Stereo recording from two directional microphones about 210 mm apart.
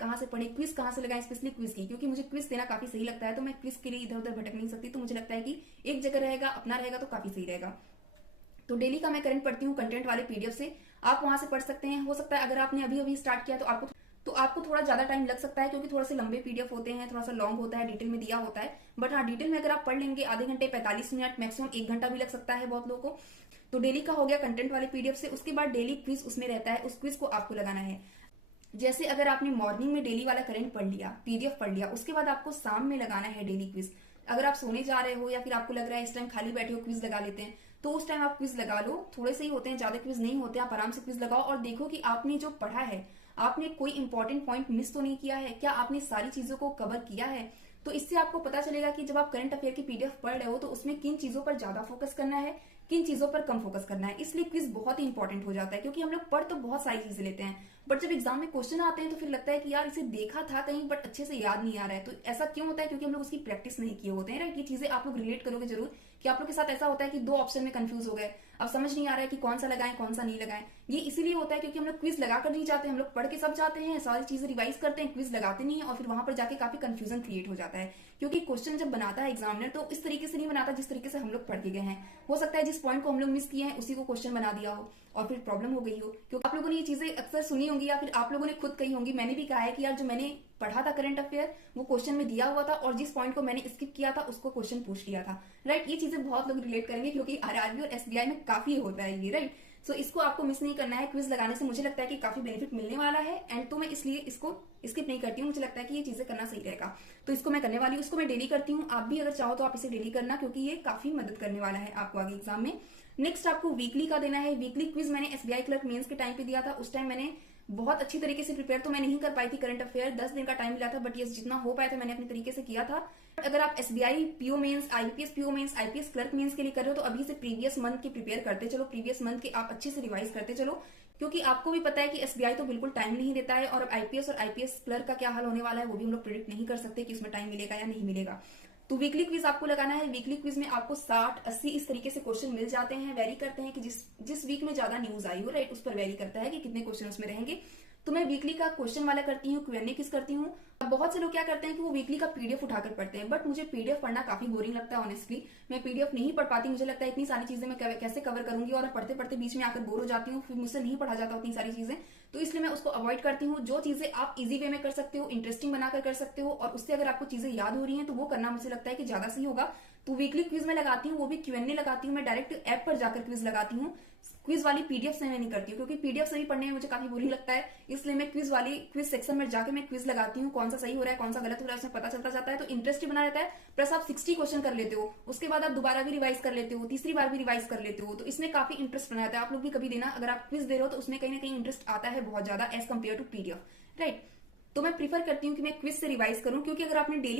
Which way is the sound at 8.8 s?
40° right (ahead or behind).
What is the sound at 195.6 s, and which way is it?
A woman's voice, 40° right (ahead or behind).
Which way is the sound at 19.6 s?
40° right (ahead or behind).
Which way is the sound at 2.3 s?
40° right (ahead or behind).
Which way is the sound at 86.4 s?
40° right (ahead or behind).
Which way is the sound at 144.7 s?
35° right (ahead or behind).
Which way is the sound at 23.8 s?
40° right (ahead or behind).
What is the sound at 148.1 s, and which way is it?
A woman's voice, 40° right (ahead or behind).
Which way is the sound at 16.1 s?
40° right (ahead or behind).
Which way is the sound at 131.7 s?
40° right (ahead or behind).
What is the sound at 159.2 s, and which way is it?
A woman's voice, 40° right (ahead or behind).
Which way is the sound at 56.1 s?
40° right (ahead or behind).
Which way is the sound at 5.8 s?
35° right (ahead or behind).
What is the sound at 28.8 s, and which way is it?
A woman's voice, 40° right (ahead or behind).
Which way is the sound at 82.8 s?
45° right (ahead or behind).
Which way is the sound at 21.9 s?
40° right (ahead or behind).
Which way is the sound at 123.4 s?
40° right (ahead or behind).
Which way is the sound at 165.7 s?
40° right (ahead or behind).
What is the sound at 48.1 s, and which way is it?
A woman's voice, 45° right (ahead or behind).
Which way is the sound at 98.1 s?
40° right (ahead or behind).